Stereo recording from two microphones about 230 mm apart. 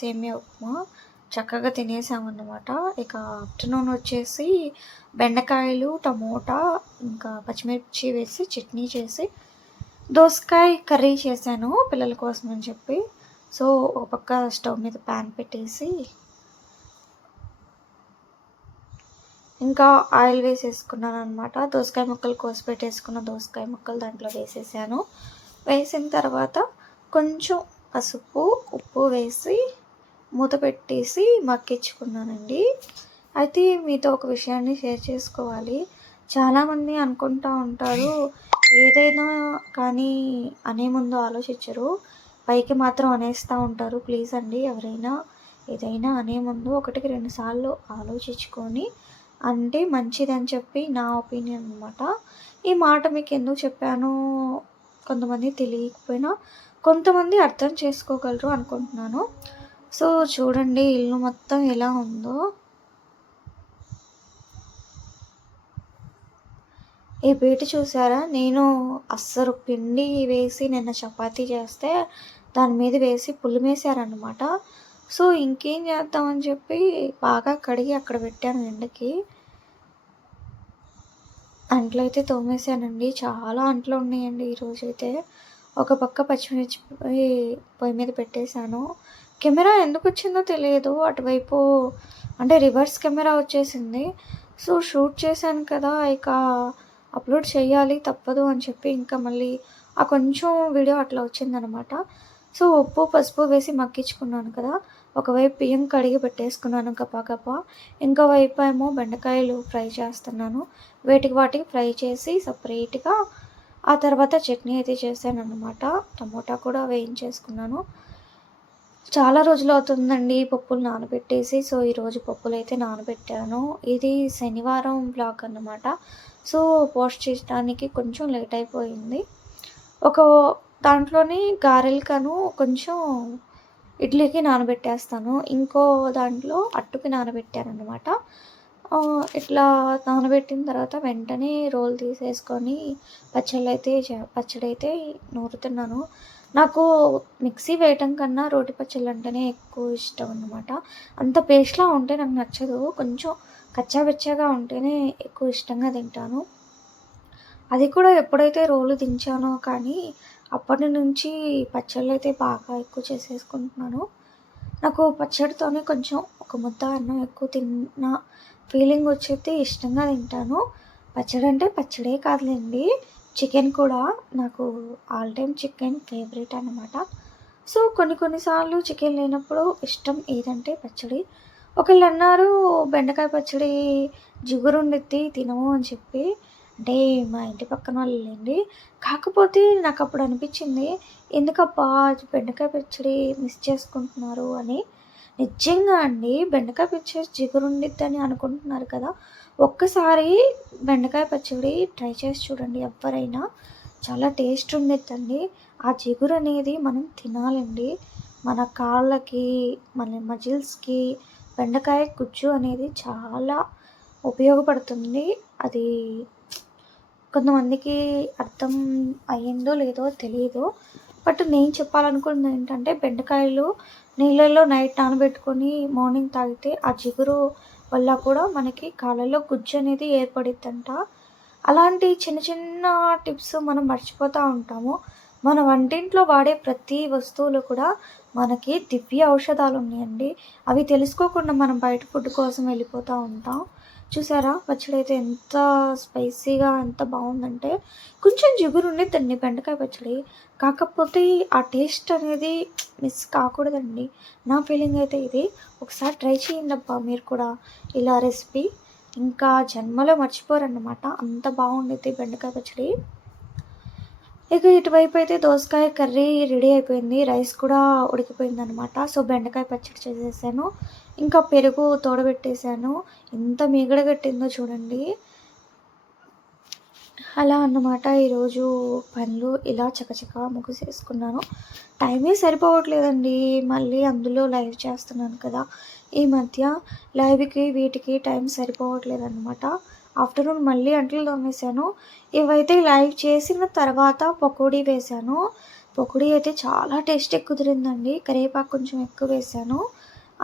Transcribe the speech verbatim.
సేమియా ఉప్మా చక్కగా తినేసామన్నమాట. ఇక ఆఫ్టర్నూన్ వచ్చేసి బెండకాయలు, టమోటా ఇంకా పచ్చిమిర్చి వేసి చట్నీ చేసి దోసకాయ కర్రీ చేశాను పిల్లల కోసం అని చెప్పి. సో ఒక పక్క స్టవ్ మీద ప్యాన్ పెట్టేసి ఇంకా ఆయిల్ వేసేసుకున్నాను అనమాట. దోసకాయ ముక్కలు కోసి పెట్టేసుకున్న దోసకాయ ముక్కలు దాంట్లో వేసేసాను. వేసిన తర్వాత కొంచెం పసుపు ఉప్పు వేసి మూత పెట్టేసి మగ్గించుకున్నానండి. అయితే మీతో ఒక విషయాన్ని షేర్ చేసుకోవాలి. చాలామంది అనుకుంటూ ఉంటారు ఏదైనా కానీ అనే ముందు ఆలోచించరు, పైకి మాత్రం అనేస్తూ ఉంటారు. ప్లీజ్ అండి, ఎవరైనా ఏదైనా అనే ముందు ఒకటికి రెండు సార్లు ఆలోచించుకొని అంటే మంచిదని చెప్పి నా ఒపీనియన్ అనమాట. ఈ మాట మీకు ఎందుకు చెప్పాను కొంతమంది తెలియకపోయినా కొంతమంది అర్థం చేసుకోగలరు అనుకుంటున్నాను. సో చూడండి ఇల్లు మొత్తం ఎలా ఉందో. ఈ బయట చూసారా, నేను అస్సలు పిండి వేసి నిన్న చపాతీ చేస్తే దాని మీద వేసి పులిమేశారనమాట. సో ఇంకేం చేద్దామని చెప్పి బాగా కడిగి అక్కడ పెట్టాను ఎండకి. అంట్లు అయితే తోమేశానండి, చాలా అంట్లు ఉన్నాయండి ఈరోజైతే. ఒక పక్క పచ్చిమిర్చి పొయ్యి మీద పెట్టేశాను. కెమెరా ఎందుకు వచ్చిందో తెలియదు, అటువైపు అంటే రివర్స్ కెమెరా వచ్చేసింది. సో షూట్ చేశాను కదా, ఇక అప్లోడ్ చేయాలి తప్పదు అని చెప్పి ఇంకా మళ్ళీ ఆ కొంచెం వీడియో అట్లా వచ్చిందనమాట. సో ఉప్పు పసుపు వేసి మగ్గించుకున్నాను కదా, ఒకవైపు బియ్యం కడిగి పెట్టేసుకున్నాను గపాగప, ఇంకో వైపు ఏమో బెండకాయలు ఫ్రై చేస్తున్నాను. వేటికి వాటికి ఫ్రై చేసి సపరేట్గా ఆ తర్వాత చట్నీ అయితే చేశాను అనమాట. టమోటా కూడా వేయించేసుకున్నాను. చాలా రోజులు అవుతుందండి పప్పులు నానబెట్టేసి. సో ఈరోజు పప్పులు అయితే నానబెట్టాను. ఇది శనివారం బ్లాగ్ అన్నమాట. సో పోస్ట్ చేయడానికి కొంచెం లేట్ అయిపోయింది. ఒక దాంట్లోని గారెలకను కొంచెం ఇడ్లీకి నానబెట్టేస్తాను, ఇంకో దాంట్లో అట్టుకి నానబెట్టాను అనమాట. ఇట్లా నానబెట్టిన తర్వాత వెంటనే రోల్ తీసేసుకొని పచ్చళ్ళు అయితే పచ్చడి అయితే నూరుతున్నాను. నాకు మిక్సీ వేయటం కన్నా రోటి పచ్చళ్ళు అంటేనే ఎక్కువ ఇష్టం అన్నమాట. అంత పేస్ట్లా ఉంటే నాకు నచ్చదు, కొంచెం కచ్చాబెచ్చాగా ఉంటేనే ఎక్కువ ఇష్టంగా తింటాను. అది కూడా ఎప్పుడైతే రోలు దించానో కానీ, అప్పటి నుంచి పచ్చళ్ళైతే బాగా ఎక్కువ చేసేసుకుంటున్నాను. నాకు పచ్చడితోనే కొంచెం ఒక ముద్ద అన్నం ఎక్కువ తిన్న ఫీలింగ్ వచ్చేది ఇష్టంగా తింటాను. పచ్చడి అంటే పచ్చడే కాదులేండి, చికెన్ కూడా నాకు ఆల్ టైమ్ చికెన్ ఫేవరెట్ అనమాట. సో కొన్ని కొన్నిసార్లు చికెన్ లేనప్పుడు ఇష్టం ఏదంటే పచ్చడి. ఒకళ్ళు అన్నారు బెండకాయ పచ్చడి జిగురు ఉండిద్ది తినము అని చెప్పి. అంటే మా ఇంటి పక్కన వాళ్ళండి. కాకపోతే నాకు అప్పుడు అనిపించింది, ఎందుకబ్బా బెండకాయ పచ్చడి మిస్ చేసుకుంటున్నారు అని. నిజంగా అండి, బెండకాయ పచ్చడి జిగురు ఉండిద్దని అనుకుంటున్నారు కదా, ఒక్కసారి బెండకాయ పచ్చడి ట్రై చేసి చూడండి. ఎవరైనా చాలా టేస్ట్ ఉండిద్దండి. ఆ జిగురు అనేది మనం తినాలండి. మన కాళ్ళకి, మన మజిల్స్కి బెండకాయ గుజ్జు అనేది చాలా ఉపయోగపడుతుంది. అది కొంతమందికి అర్థం అయ్యిందో లేదో తెలియదు. బట్ నేను చెప్పాలనుకున్నది ఏంటంటే, బెండకాయలు నీళ్ళల్లో నైట్ నానబెట్టుకొని మార్నింగ్ తాగితే ఆ జిగురు వల్ల కూడా మనకి కాళ్ళలో గుజ్జు అనేది ఏర్పడిద్దంట. అలాంటి చిన్న చిన్న టిప్స్ మనం మర్చిపోతూ ఉంటాము. మన వంటింట్లో వాడే ప్రతి వస్తువులు కూడా మనకి దివ్య ఔషధాలు ఉన్నాయండి. అవి తెలుసుకోకుండా మనం బయట ఫుడ్ కోసం వెళ్ళిపోతూ ఉంటాం. చూసారా, పచ్చడి అయితే ఎంత స్పైసీగా ఎంత బాగుందంటే, కొంచెం జిగురు ఉండేదండి బెండకాయ పచ్చడి. కాకపోతే ఆ టేస్ట్ అనేది మిస్ కాకూడదండి. నా ఫీలింగ్ అయితే ఇది. ఒకసారి ట్రై చేయండి అబ్బా మీరు కూడా ఇలా రెసిపీ. ఇంకా జన్మలో మర్చిపోరన్నమాట, అంత బాగుండేది బెండకాయ పచ్చడి. ఇక ఇటువైపు అయితే దోసకాయ కర్రీ రెడీ అయిపోయింది, రైస్ కూడా ఉడికిపోయింది అనమాట. సో బెండకాయ పచ్చడి చేసేసాను, ఇంకా పెరుగు తోడబెట్టేసాను. ఎంత మీగడ కట్టిందో చూడండి. అలా అన్నమాట ఈరోజు పనులు ఇలా చకచకా ముగిసేసుకున్నాను. టైమే సరిపోవట్లేదండి. మళ్ళీ అందులో లైవ్ చేస్తున్నాను కదా, ఈ మధ్య లైవ్కి వీటికి టైం సరిపోవట్లేదు అనమాట. ఆఫ్టర్నూన్ మళ్ళీ అంట్లు తోమేశాను. ఇవైతే లైవ్ చేసిన తర్వాత పకోడీ వేశాను. పకోడీ అయితే చాలా టేస్టీ కుదిరిందండి. కరివేపాకు కొంచెం ఎక్కువ వేశాను.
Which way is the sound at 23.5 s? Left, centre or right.
Centre.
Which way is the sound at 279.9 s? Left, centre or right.
Centre.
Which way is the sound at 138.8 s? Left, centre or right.
Centre.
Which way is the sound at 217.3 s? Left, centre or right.
Centre.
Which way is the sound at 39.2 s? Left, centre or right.
Centre.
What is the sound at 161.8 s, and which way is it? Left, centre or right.
Speech, centre.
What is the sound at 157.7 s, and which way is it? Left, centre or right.
Speech, centre.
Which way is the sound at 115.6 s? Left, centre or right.
Centre.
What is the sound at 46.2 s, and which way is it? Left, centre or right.
Speech, centre.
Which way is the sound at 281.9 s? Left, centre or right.
Centre.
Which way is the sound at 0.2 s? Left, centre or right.
Centre.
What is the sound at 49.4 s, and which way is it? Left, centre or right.
Speech, centre.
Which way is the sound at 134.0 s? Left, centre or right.
Centre.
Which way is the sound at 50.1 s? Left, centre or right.
Centre.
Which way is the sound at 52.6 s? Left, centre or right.
Centre.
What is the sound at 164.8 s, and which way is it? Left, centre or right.
Speech, centre.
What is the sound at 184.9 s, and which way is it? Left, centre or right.
Speech, centre.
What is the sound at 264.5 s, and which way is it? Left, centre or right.
Speech, centre.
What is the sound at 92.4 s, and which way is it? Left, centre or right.
Speech, centre.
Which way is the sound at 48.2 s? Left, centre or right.
Centre.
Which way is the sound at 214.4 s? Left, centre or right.
Centre.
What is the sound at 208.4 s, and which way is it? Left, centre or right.
Female singing, centre.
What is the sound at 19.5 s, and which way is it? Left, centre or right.
A woman's voice, centre.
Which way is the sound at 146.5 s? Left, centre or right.
Centre.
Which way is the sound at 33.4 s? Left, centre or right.
Centre.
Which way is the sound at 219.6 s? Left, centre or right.
Centre.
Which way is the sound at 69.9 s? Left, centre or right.
Centre.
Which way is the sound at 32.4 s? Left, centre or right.
Left.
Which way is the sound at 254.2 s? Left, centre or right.
Centre.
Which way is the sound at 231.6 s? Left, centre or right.
Centre.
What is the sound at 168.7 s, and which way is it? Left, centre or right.
Speech, centre.